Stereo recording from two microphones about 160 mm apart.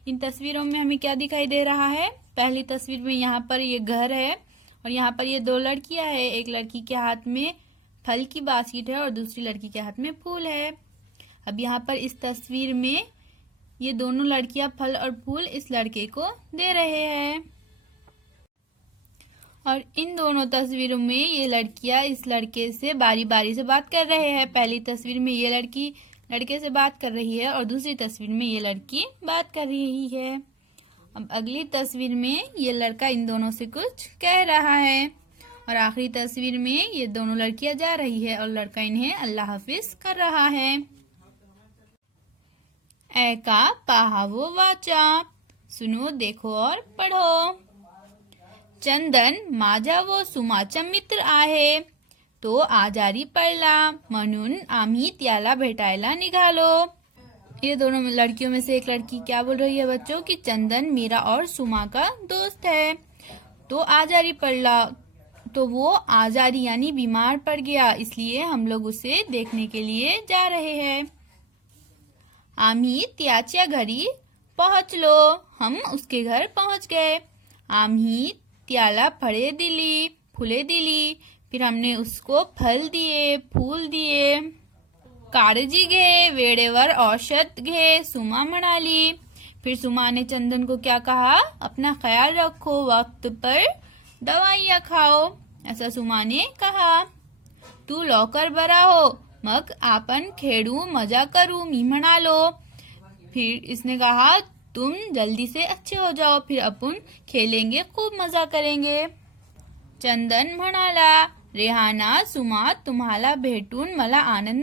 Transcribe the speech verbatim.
इन तस्वीरों में हमें क्या दिखाई दे रहा है? पहली तस्वीर में यहाँ पर ये घर है और यहाँ पर ये दो लड़कियां है। एक लड़की के हाथ में फल की बास्केट है और दूसरी लड़की के हाथ में फूल है। अब यहाँ पर इस तस्वीर में ये दोनों लड़कियां फल और फूल इस लड़के को दे रहे हैं और इन दोनों तस्वीरों में ये लड़कियां इस लड़के से बारी बारी से बात कर रहे हैं। पहली तस्वीर में ये लड़की लड़के से बात कर रही है और दूसरी तस्वीर में ये लड़की बात कर रही है। अब अगली तस्वीर में ये लड़का इन दोनों से कुछ कह रहा है और आखिरी तस्वीर में ये दोनों लड़कियां जा रही है और लड़का इन्हें अल्लाह हाफिज कर रहा है। एका पाहावो वाचा, सुनो देखो और पढ़ो। चंदन माझा वो सुमाचा मित्र आहे, तो आजारी पडला म्हणून आम्ही त्याला भेटायला निघालो। ये दोनों लड़कियों में से एक लड़की क्या बोल रही है बच्चों कि चंदन मेरा और सुमा का दोस्त है, तो आजारी पडला, तो वो आजारी यानी बीमार पड़ गया, इसलिए हम लोग उसे देखने के लिए जा रहे हैं। आम्ही त्याच्या घरी पहुंचलो, हम उसके घर पहुंच गए। आम्ही त्याला फळे दिली, फुले दिली, फिर हमने उसको फल दिए, फूल दिए। काळजी घे, वेळेवर औषध घे, सुमा म्हणाली। फिर सुमा ने चंदन को क्या कहा? अपना ख्याल रखो, वक्त पर दवाइयाँ खाओ, ऐसा सुमा ने कहा। तू लवकर बरा हो, मग आपण खेळू, मजा करू, मी म्हणालो। फिर इसने कहा तुम जल्दी से अच्छे हो जाओ, फिर अपन खेलेंगे, खूब मजा करेंगे। चंदन म्हणाला, रेहाना सुमा तुम्हाला भेटून मला आनंद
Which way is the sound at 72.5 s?
55° right (ahead or behind).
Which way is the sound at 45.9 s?
50° right (ahead or behind).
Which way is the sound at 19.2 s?
50° right (ahead or behind).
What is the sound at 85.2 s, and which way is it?
A woman's voice, 45° right (ahead or behind).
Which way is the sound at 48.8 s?
50° right (ahead or behind).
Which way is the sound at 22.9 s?
50° right (ahead or behind).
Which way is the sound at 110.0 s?
50° right (ahead or behind).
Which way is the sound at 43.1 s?
50° right (ahead or behind).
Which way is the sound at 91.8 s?
50° right (ahead or behind).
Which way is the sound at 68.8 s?
55° right (ahead or behind).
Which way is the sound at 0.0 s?
40° right (ahead or behind).